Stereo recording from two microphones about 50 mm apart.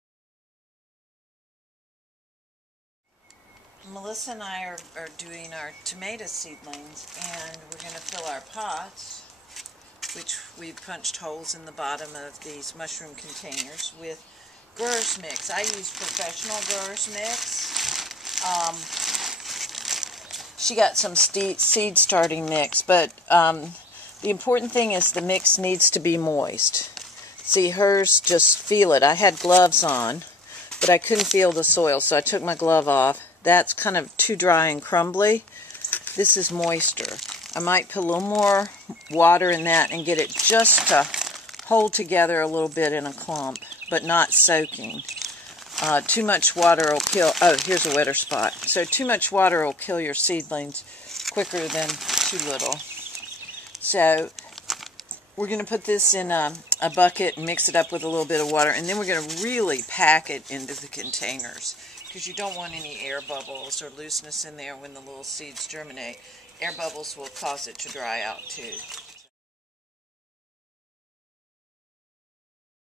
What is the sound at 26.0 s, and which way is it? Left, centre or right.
Speech, left.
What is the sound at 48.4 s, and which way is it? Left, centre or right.
Speech, left.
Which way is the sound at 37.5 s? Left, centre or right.
Left.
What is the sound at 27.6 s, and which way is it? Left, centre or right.
Speech, left.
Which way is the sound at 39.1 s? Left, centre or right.
Left.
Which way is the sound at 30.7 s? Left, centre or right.
Centre.